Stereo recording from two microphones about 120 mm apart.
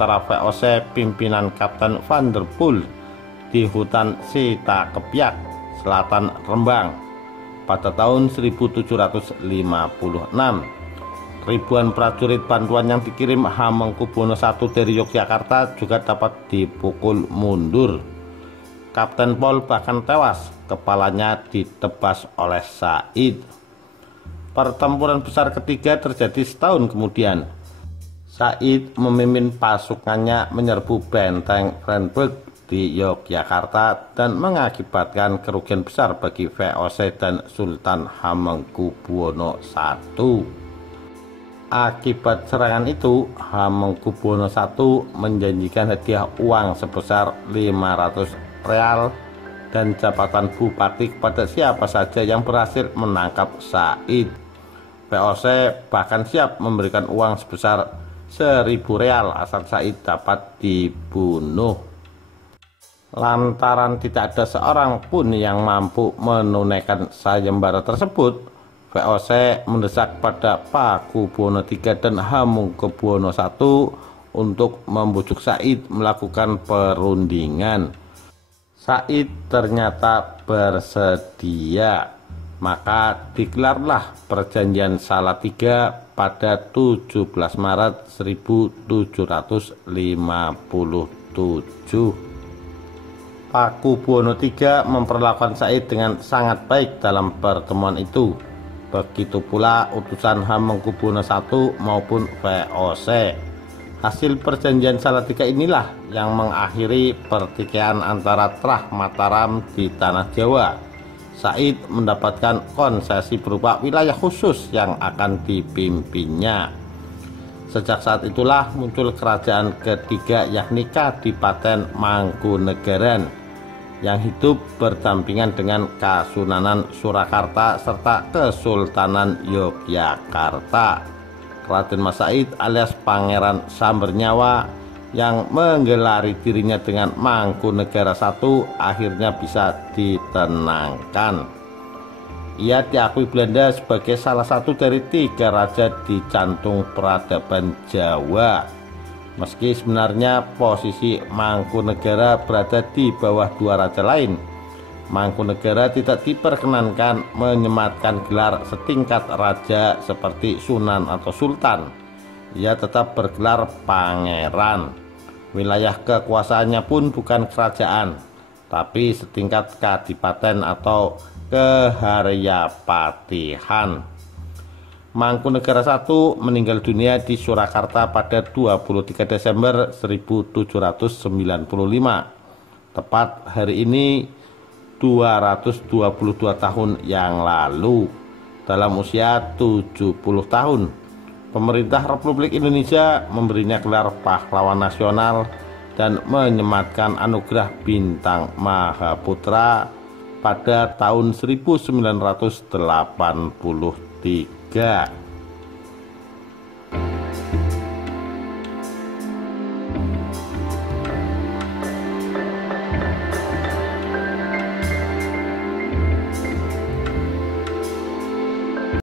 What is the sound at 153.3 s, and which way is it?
Speech, 55° left (ahead or behind).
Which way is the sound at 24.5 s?
55° left (ahead or behind).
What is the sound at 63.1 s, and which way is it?
Speech, 35° left (ahead or behind).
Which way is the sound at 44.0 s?
45° left (ahead or behind).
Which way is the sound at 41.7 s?
45° left (ahead or behind).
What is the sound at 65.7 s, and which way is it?
Speech, 45° left (ahead or behind).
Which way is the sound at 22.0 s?
60° left (ahead or behind).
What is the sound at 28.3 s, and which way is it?
Speech, 40° left (ahead or behind).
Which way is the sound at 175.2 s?
55° left (ahead or behind).